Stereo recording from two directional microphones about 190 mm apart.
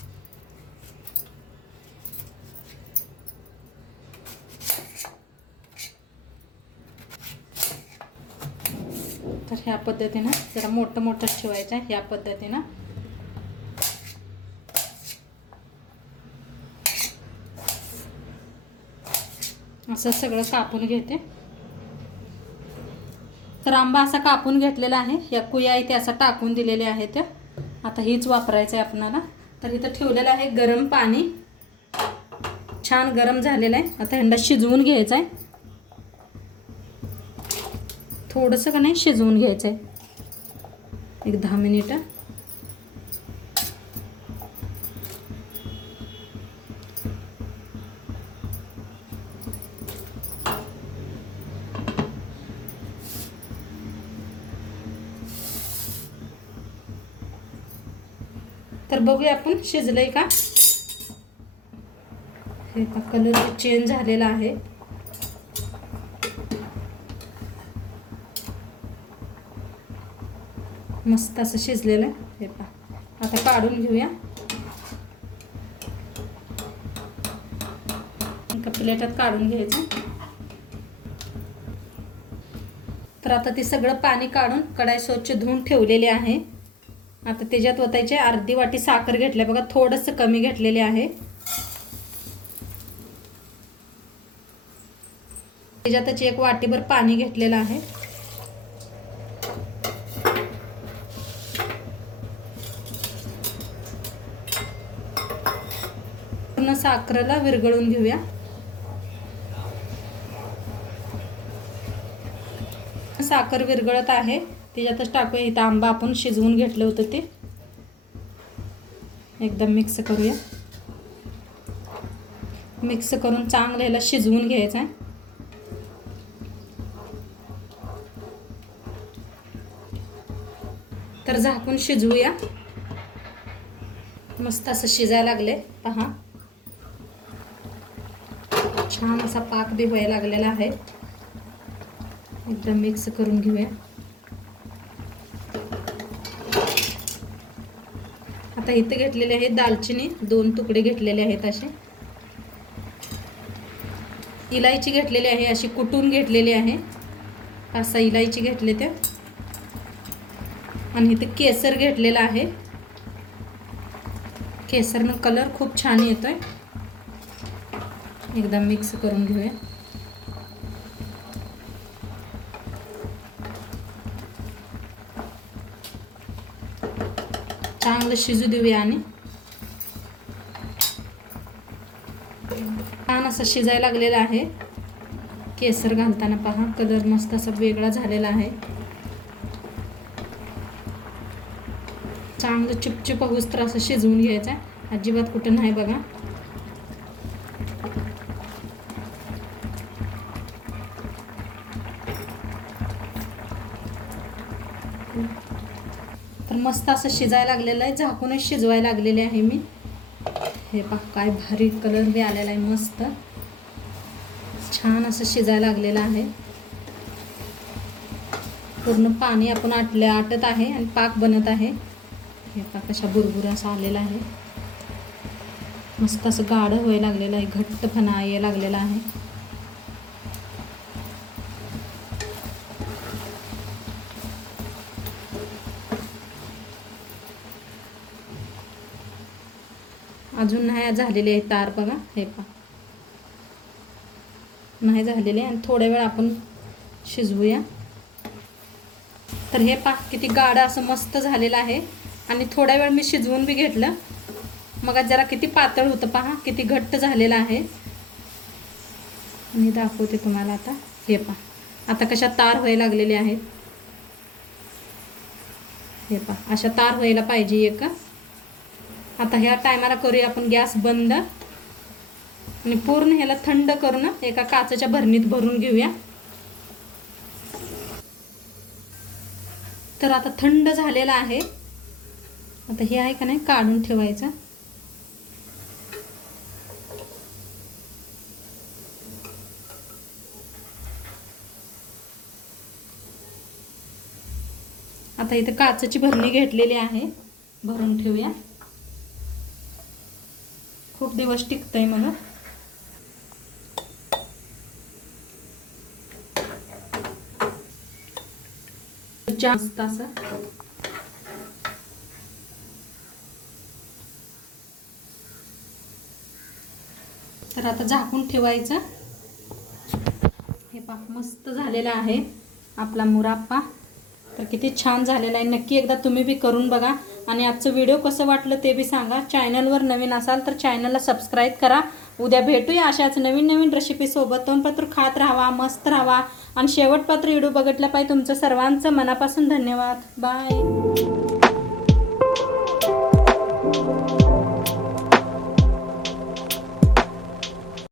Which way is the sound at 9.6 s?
45° left (ahead or behind).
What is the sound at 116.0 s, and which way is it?
A woman's voice, 35° left (ahead or behind).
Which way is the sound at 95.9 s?
45° left (ahead or behind).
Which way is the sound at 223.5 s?
40° left (ahead or behind).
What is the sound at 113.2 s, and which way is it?
A woman's voice, 45° left (ahead or behind).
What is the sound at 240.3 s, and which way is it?
A woman's voice, 50° left (ahead or behind).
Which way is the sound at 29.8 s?
60° left (ahead or behind).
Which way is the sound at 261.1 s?
50° left (ahead or behind).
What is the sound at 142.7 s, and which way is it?
A woman's voice, 55° left (ahead or behind).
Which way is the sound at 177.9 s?
50° left (ahead or behind).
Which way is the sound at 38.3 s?
50° left (ahead or behind).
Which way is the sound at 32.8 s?
60° left (ahead or behind).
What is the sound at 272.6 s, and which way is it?
Speech, 50° left (ahead or behind).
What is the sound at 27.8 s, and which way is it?
A woman's voice, 30° left (ahead or behind).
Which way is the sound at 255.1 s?
50° left (ahead or behind).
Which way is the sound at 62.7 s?
60° left (ahead or behind).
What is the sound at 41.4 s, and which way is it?
Speech, 50° left (ahead or behind).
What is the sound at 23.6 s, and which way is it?
A woman's voice, 40° left (ahead or behind).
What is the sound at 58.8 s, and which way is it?
A woman's voice, 50° left (ahead or behind).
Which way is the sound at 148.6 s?
55° left (ahead or behind).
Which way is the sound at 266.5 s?
45° left (ahead or behind).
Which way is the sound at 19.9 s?
50° left (ahead or behind).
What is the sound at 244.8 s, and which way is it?
Speech, 40° left (ahead or behind).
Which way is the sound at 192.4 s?
55° left (ahead or behind).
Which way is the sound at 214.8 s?
50° left (ahead or behind).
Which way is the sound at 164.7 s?
50° left (ahead or behind).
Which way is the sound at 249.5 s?
40° left (ahead or behind).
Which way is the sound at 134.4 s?
45° left (ahead or behind).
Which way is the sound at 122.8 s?
40° left (ahead or behind).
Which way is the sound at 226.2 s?
35° left (ahead or behind).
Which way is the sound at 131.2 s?
55° left (ahead or behind).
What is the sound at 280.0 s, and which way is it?
A woman's voice, 45° left (ahead or behind).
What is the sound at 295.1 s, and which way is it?
A woman's voice, 50° left (ahead or behind).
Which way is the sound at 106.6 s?
50° left (ahead or behind).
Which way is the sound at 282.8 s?
40° left (ahead or behind).